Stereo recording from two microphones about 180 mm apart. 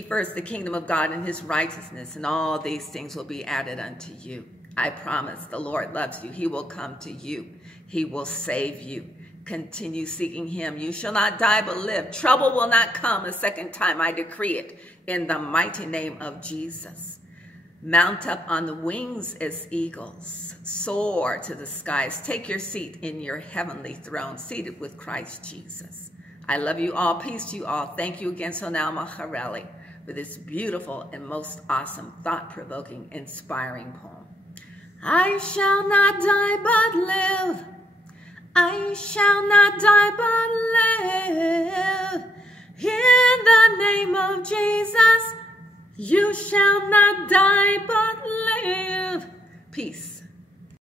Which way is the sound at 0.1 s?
5° left (ahead or behind).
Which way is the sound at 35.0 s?
10° left (ahead or behind).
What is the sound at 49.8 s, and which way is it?
A woman's voice, 5° left (ahead or behind).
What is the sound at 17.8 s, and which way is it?
A man's voice, 5° left (ahead or behind).